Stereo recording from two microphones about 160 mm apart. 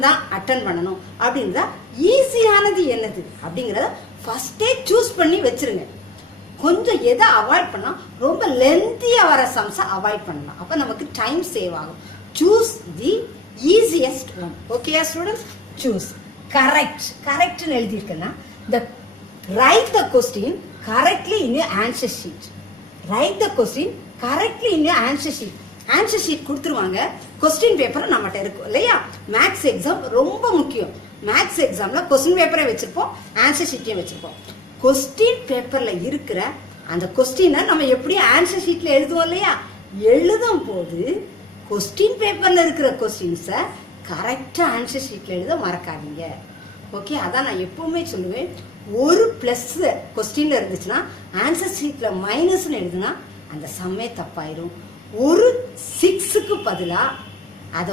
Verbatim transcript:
தான் அட்டன் பண்ணணும் அப்படின்றத ஈஸியானது என்னது அப்படிங்கிறத ஃபர்ஸ்டே சூஸ் பண்ணி வச்சிருங்க. கொஞ்சம் எதை அவாய்ட் பண்ணால் ரொம்ப லென்த்தியாக வர சம்ஸை அவாய்ட் பண்ணலாம். அப்போ நமக்கு டைம் சேவ் ஆகும். Choose the easiest one. ஓகேயா students? Choose correct. கரெக்ட்னு எழுதியிருக்கேன்னா the write the question correctly in your answer sheet. Write the question correctly in your answer sheet. answer sheet கொடுத்துருவாங்க. கொஸ்டின் பேப்பரும் நம்மகிட்ட இருக்கும் இல்லையா? மேக்ஸ் எக்ஸாம் ரொம்ப முக்கியம். Maths எக்ஸாம்ல கொஸ்டின் பேப்பரை வச்சிருப்போம், ஆன்சர் ஷீட்டையும் வச்சிருப்போம். கொஸ்டின் பேப்பர்ல இருக்கிற அந்த கொஸ்டினை நம்ம எப்படி ஆன்சர் ஷீட்ல எழுதுவோம் இல்லையா? எழுதும் போது கொஸ்டின் பேப்பர்ல இருக்கிற கொஸ்டின்ஸை கரெக்டா ஆன்சர் ஷீட்ல எழுத மறக்காதீங்க. ஓகே, அதான் நான் எப்பவுமே சொல்லுவேன். ஒரு பிளஸ் கொஸ்டின்ல இருந்துச்சுன்னா ஆன்சர் ஷீட்ல மைனஸ்ன்னு எழுதுனா அந்த சம்மே தப்பாயிரும். ஒரு சிக்ஸுக்கு பதிலாக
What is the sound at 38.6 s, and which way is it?
A woman's voice, 30° left (ahead or behind).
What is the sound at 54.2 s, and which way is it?
A woman's voice, 35° left (ahead or behind).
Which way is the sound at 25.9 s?
30° left (ahead or behind).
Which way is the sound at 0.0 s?
30° left (ahead or behind).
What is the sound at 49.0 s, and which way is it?
A woman's voice, 30° left (ahead or behind).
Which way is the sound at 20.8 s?
20° left (ahead or behind).